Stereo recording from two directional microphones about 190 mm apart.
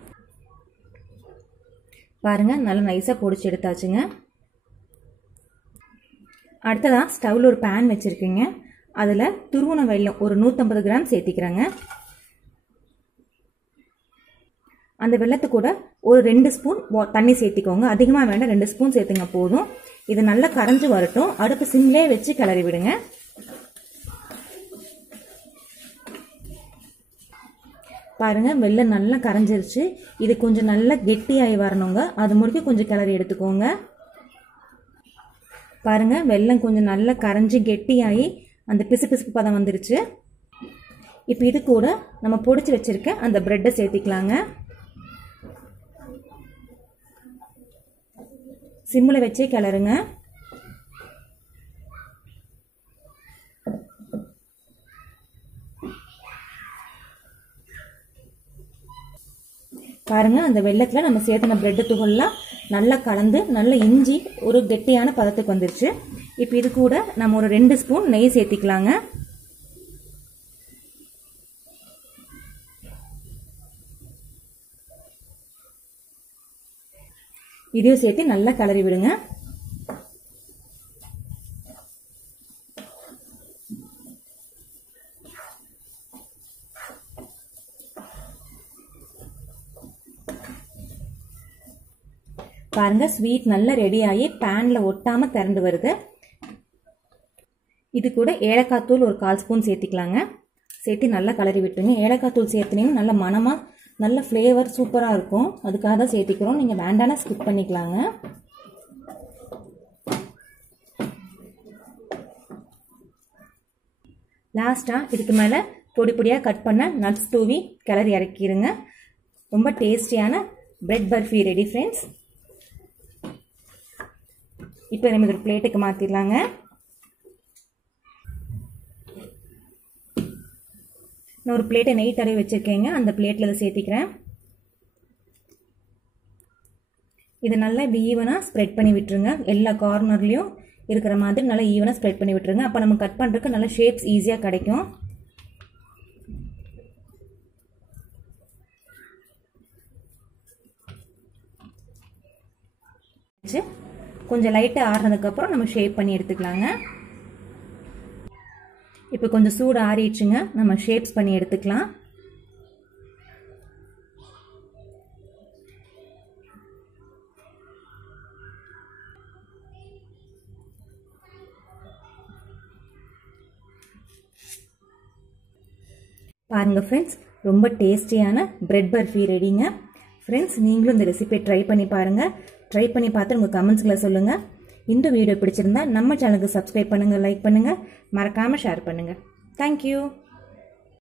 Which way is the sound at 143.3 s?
10° left (ahead or behind).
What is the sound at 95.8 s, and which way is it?
Speech, 15° left (ahead or behind).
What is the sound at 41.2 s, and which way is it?
Speech, 15° left (ahead or behind).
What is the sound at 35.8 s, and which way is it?
Speech, 10° left (ahead or behind).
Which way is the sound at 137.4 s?
10° left (ahead or behind).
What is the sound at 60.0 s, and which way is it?
Speech, 20° left (ahead or behind).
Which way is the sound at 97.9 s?
5° left (ahead or behind).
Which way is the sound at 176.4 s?
10° left (ahead or behind).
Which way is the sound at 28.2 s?
15° left (ahead or behind).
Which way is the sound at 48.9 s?
15° left (ahead or behind).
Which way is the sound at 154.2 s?
5° left (ahead or behind).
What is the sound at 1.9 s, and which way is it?
A woman's voice, 5° left (ahead or behind).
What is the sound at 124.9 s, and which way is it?
A woman's voice, 10° left (ahead or behind).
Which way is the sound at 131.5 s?
5° left (ahead or behind).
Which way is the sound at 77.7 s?
15° left (ahead or behind).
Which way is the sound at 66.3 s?
Centre (ahead or behind).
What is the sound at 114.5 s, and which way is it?
Speech, centre (ahead or behind).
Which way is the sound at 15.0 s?
10° left (ahead or behind).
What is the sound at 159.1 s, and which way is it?
A woman's voice, 5° left (ahead or behind).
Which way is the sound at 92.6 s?
10° left (ahead or behind).